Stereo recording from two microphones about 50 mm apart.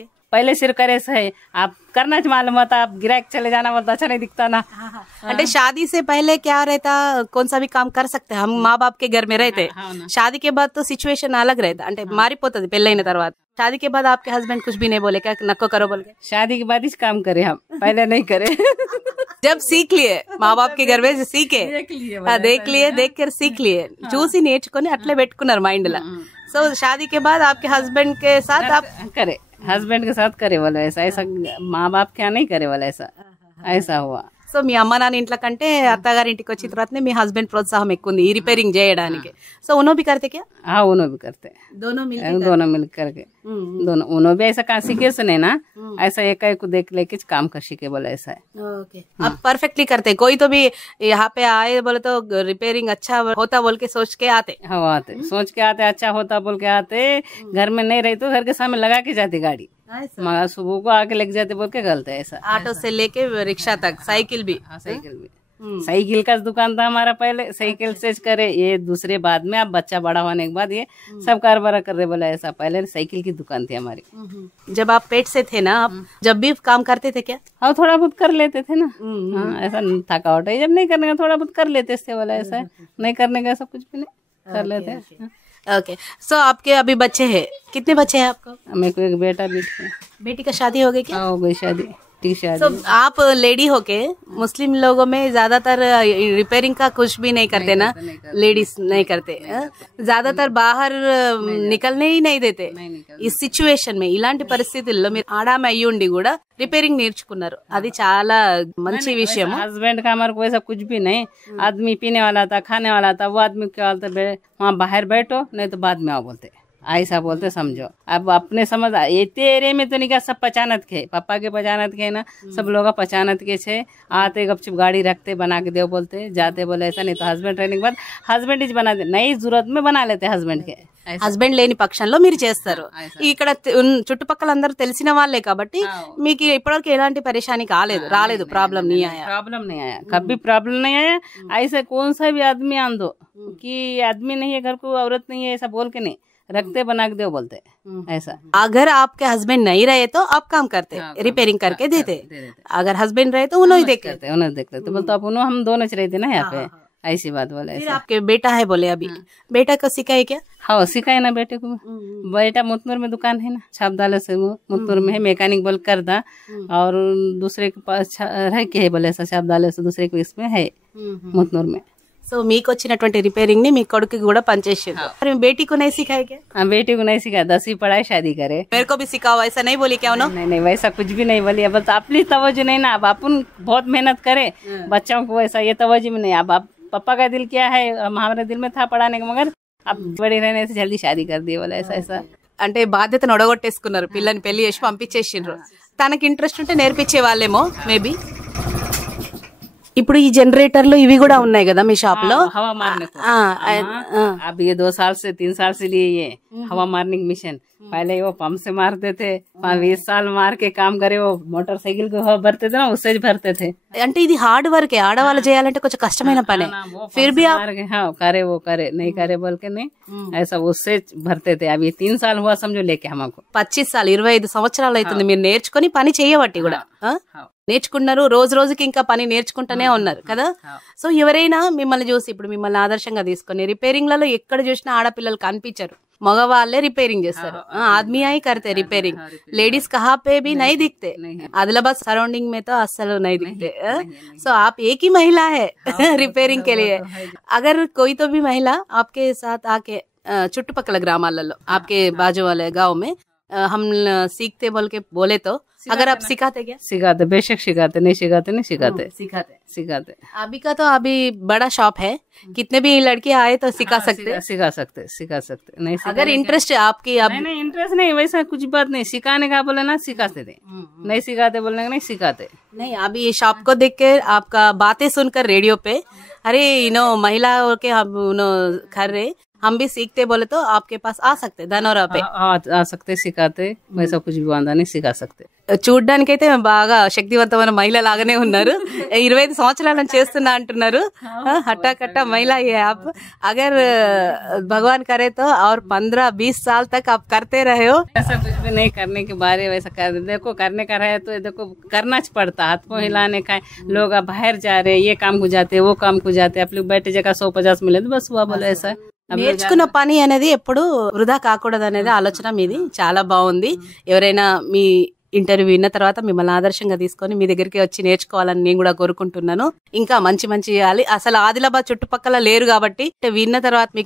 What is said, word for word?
पहले सिर करे है, आप करना मालूम होता, आप गिराक चले जाना बोलता अच्छा नहीं दिखता ना। అంటే शादी से पहले क्या रहता, कौन सा भी काम कर सकते हम माँ बाप के घर में रहते, शादी के बाद तो सिचुएशन अलग रहता, అంటే మారిపోతది పెళ్ళైన తర్వాత। शादी के बाद आपके हस्बैंड कुछ भी नहीं बोले क्या, नको करो बोल के? शादी के बाद ही काम करे हम, पहले नहीं करे। जब सीख लिए माँ बाप के घर में सीखे, देख लिए देख कर सीख लिए, చూసి నేర్చుకొని అట్లే పెట్టుకున్నారు మైండ్ లా। సో शादी के बाद आपके हस्बैंड के साथ आप करे, हस्बैंड के साथ करे बोले ऐसा, ऐसा माँ बाप क्या नहीं करे बोले ऐसा, ऐसा हुआ। సో మీ అమ్మ నాన్న ఇంట్లో కంటే అత్తగారి ఇంటికి వచ్చిన తర్వాతనే మీ హస్బెండ్ ప్రోత్సాహం ఎక్కువ ఉంది ఈ రిపేరింగ్ చేయడానికి। సో उन्हों भी करते क्या? हाँ उन्हों भी करते, दोनों मिलकर दोनों मिल करके दोनों उन्हों भी ऐसा कहाँ सीखे सुने ना, ऐसा एक एक को देख लेके काम कर सीखे बोले ऐसा है। ओके, आप परफेक्टली करते, कोई तो भी यहाँ पे आए बोले तो रिपेयरिंग अच्छा होता बोल के सोच के आते? हाँ आते, सोच के आते, अच्छा होता बोल के आते, घर में नहीं रही तो घर के सामने लगा के जाती गाड़ी, मगर सुबह को आके लेके जाते बोल के गलत है ऐसा। ऑटो से लेके रिक्शा तक, साइकिल भी? हाँ साइकिल भी, साइकिल का दुकान था हमारा पहले, साइकिल से करे, ये दूसरे बाद में अब बच्चा बड़ा होने के बाद ये सब कारोबार कर रहे बोला ऐसा। पहले साइकिल की दुकान थी हमारी। जब आप पेट से थे ना, आप जब भी काम करते थे क्या? हाँ थोड़ा बहुत कर लेते थे ना, हाँ ऐसा थकावट है जब नहीं करने का थोड़ा बहुत कर लेते थे बोला ऐसा, नहीं करने का सब कुछ भी नहीं कर लेते। ओके, सो आपके अभी बच्चे हैं, कितने बच्चे हैं आपको? मेरे को एक बेटा बेटी है। बेटी का शादी हो गई क्या? हो गई शादी, ठीक शादी। so, आप लेडी होके मुस्लिम लोगों में ज्यादातर रिपेयरिंग का कुछ भी नहीं करते ना, लेडीज नहीं करते, ज्यादातर बाहर निकलने ही नहीं देते। इस సిచ్యువేషన్ में ఇలాంటి పరిస్థితుల్లో మీరు ఆడామ అయ్యుండి కూడా రిపేరింగ్ నేర్చుకున్నారు, అది చాలా మంచి విషయం। हस्बैंड का हमारे को ऐसा कुछ भी नहीं, आदमी पीने वाला था, खाने वाला था, वो आदमी क्या बोलते वहाँ बाहर बैठो नहीं तो बाद में आओ बोलते, ऐसा बोलते समझो। अब अपने समझ ये तेरे में तो नहीं क्या, सब पहचानत के पापा के पहचानत के ना, सब लोग पहचानत के छे, आते गपचुप गाड़ी रखते बना के दे बोलते जाते बोले ऐसा, नहीं तो हस्बैंड रहने के बाद हस्बैंड ही बना दे, नई जरूरत में बना लेते हस्बैंड के। హస్బెండ్ లేని పక్షంలో మీరు చేస్తారు, ఇక్కడ చుట్టుపక్కల అందరూ తెలిసిన వాళ్ళే కాబట్టి మీకు ఇప్పటివరకు ఎలాంటి పరేషాని కాలేదు, రాలేదు, ప్రాబ్లం नहीं आया, प्रॉब्लम नहीं आया, कभी प्रॉब्लम नहीं आया। ऐसे कौन सा भी आदमी आन दो कि आदमी नहीं है घर को, औरत नहीं है, ऐसा बोल के नहीं रखते बना के दो बोलते ऐसा। अगर आपके हस्बैंड नहीं रहे तो आप काम करते, रिपेयरिंग करके देते, अगर हस्बैंड रहे तो उन्होंने देख लेते, उन्होंने देख लेते बोलते अब उन्होंने हम दोनों रहते ना यहाँ पे, ऐसी बात बोले। फिर आपके बेटा है बोले, अभी बेटा को सिखाए क्या? हाँ सिखाए ना बेटे को, बेटा मुतनूर में दुकान है ना, छापदाला से मुतनूर में है, मैकेनिक बोल कर दा, और दूसरे के पास रह के है बोले ऐसा, छापदाला से दूसरे को इसमें है मुतनूर में। సో మీకు వచ్చినటువంటి రిపేరింగ్ ని మీ కొడుకు కూడా పనిచేసేది, మరి బేటీ को नहीं सिखाए? हम बेटी को नहीं सिखाया, दसवीं पढ़ाई शादी करे। मेरे को भी सिखाओ, ऐसा नहीं बोली क्या उन्होंने? नहीं नहीं वैसा कुछ भी नहीं बोली। बस अपनी तवज्जो नहीं ना, अब अपन बहुत मेहनत करे बच्चों को, वैसा ये तवज्जो में नहीं। अब आप पापा का दिल क्या है, हमारे दिल में था पढ़ाने का, मगर अब बड़ी रहने से जल्दी शादी कर दी बोला ऐसा ऐसा। అంటే బాధ్యతను ఒడగొట్టేసుకున్నారు, పిల్లని పెళ్లి చేసి పంపించేసిండ్రు। తనకి ఇంట్రెస్ట్ ఉంటే నేర్పించే వాళ్ళేమో మేబీ। ఇప్పుడు ఈ జనరేటర్లు ఇవి కూడా ఉన్నాయి కదా మీ షాప్ లో? हवा मारने को अब ये दो साल से तीन साल से लिए ये हवा मारने की मशीन। पहले वो पंप से मारते थे, बीस साल मार के काम करे, वो मोटरसाइकिल को हवा भरते थे ना, उससे भरते थे। అంటే ఇది హార్డ్ వర్క్, ఆడవాళ్ళు చేయాలంటే కొంచెం కష్టమైన పనే। फिर भी आप हाँ करे वो करे नहीं करे बोल के नहीं ऐसा उससे भरते थे। अभी तीन साल हुआ समझो लेके हमको। పచ్చిస్ సార్లు ఇరవై ఐదు సంవత్సరాలు అవుతుంది మీరు నేర్చుకుని పని చేయబట్టి కూడా నేర్చుకున్నారు। రోజు రోజుకి ఇంకా పని నేర్చుకుంటూనే ఉన్నారు కదా। సో ఎవరైనా మిమ్మల్ని చూసి ఇప్పుడు మిమ్మల్ని ఆదర్శంగా తీసుకుని రిపేరింగ్ లలో ఎక్కడ చూసినా ఆడపిల్లలు కనిపించరు, మగవాళ్ళే రిపేరింగ్ చేస్తారు। ఆदमी ही करते रिपेयरिंग, लेडीज कहाँ पे भी नहीं दिखते, आदिलाबाद सराउंडिंग में तो असल नहीं दिखते। सो आप एक ही महिला है रिपेयरिंग के लिए। अगर कोई तो भी महिला आपके साथ आके చుట్టుపక్కల గ్రామాలలో आपके बाजू वाले गाँव में हम सीखते बोल के बोले तो अगर आप सिखाते क्या? सिखाते, बेशक सिखाते, नहीं सिखाते नहीं सिखाते सिखाते सिखाते। अभी का तो अभी बड़ा शॉप है, कितने भी लड़के आए तो सिखा सकते सिखा सकते सिखा सकते नहीं अगर इंटरेस्ट है आपकी। आप नहीं इंटरेस्ट नहीं वैसा कुछ बात नहीं, सिखाने का बोले ना सिखाते थे, नहीं सिखाते बोलने का नहीं सिखाते नहीं। अभी ये शॉप को देख के आपका बातें सुनकर रेडियो पे अरे यू नो महिला के हम घर रहे हम भी सीखते बोले तो आपके पास आ सकते धनौरा पे आ, आ सकते सिखाते, वैसा कुछ भी वादा नहीं सिखा सकते। చూడ్డానికి అయితే బాగా శక్తివంతమైన మహిళ లాగానే ఉన్నారు, ఇరవై ఐదు సంవత్సరాల చేస్తున్నా అంటున్నారు। हट्टा कट्टा महिला ये आप, अगर भगवान करे तो और पंद्रह बीस साल तक आप करते रहे हो। ऐसा कुछ भी नहीं करने के बारे वैसा कर देखो, करने का रहे तो देखो करना पड़ता, हाथ को हिलाने का। लोग अब बाहर जा रहे, ये काम को जाते वो काम को जाते, आप लोग बैठे जगह सौ पचास मिले तो बस हुआ बोला ऐसा। నేర్చుకున్న పని అనేది ఎప్పుడు వృధా కాకూడదు అనేది ఆలోచన మీది, చాలా బాగుంది। ఎవరైనా మీ ఇంటర్వ్యూ విన్న తర్వాత మిమ్మల్ని ఆదర్శంగా తీసుకొని మీ దగ్గరికి వచ్చి నేర్చుకోవాలని నేను కూడా కోరుకుంటున్నాను। ఇంకా మంచి మంచి చేయాలి, అసలు ఆదిలాబాద్ చుట్టుపక్కల లేరు కాబట్టి విన్న తర్వాత మీకు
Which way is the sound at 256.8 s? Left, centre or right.
Left.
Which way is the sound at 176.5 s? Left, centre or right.
Left.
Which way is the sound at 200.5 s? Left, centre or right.
Right.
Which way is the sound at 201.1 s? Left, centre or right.
Right.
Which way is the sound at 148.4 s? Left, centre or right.
Centre.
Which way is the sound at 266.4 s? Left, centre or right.
Centre.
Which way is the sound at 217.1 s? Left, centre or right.
Centre.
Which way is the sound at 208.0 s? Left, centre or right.
Left.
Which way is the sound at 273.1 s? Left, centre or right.
Centre.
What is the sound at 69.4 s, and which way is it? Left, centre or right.
A woman's voice, left.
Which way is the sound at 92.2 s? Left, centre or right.
Left.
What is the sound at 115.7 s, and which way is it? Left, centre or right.
Speech, left.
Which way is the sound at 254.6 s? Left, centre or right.
Centre.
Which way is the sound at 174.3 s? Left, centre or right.
Centre.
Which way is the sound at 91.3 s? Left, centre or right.
Left.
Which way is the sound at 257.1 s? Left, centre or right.
Centre.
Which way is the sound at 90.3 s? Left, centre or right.
Centre.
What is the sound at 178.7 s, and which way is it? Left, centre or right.
Speech, centre.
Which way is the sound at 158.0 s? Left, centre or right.
Centre.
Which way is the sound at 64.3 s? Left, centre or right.
Right.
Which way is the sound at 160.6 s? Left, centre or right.
Left.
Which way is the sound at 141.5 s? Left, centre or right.
Left.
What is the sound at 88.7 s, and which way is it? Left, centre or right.
A woman's voice, left.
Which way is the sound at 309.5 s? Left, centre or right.
Centre.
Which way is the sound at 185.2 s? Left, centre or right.
Left.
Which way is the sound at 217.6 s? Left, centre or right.
Left.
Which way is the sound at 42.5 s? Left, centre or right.
Left.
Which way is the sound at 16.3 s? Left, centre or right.
Left.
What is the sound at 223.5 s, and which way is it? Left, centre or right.
Speech, centre.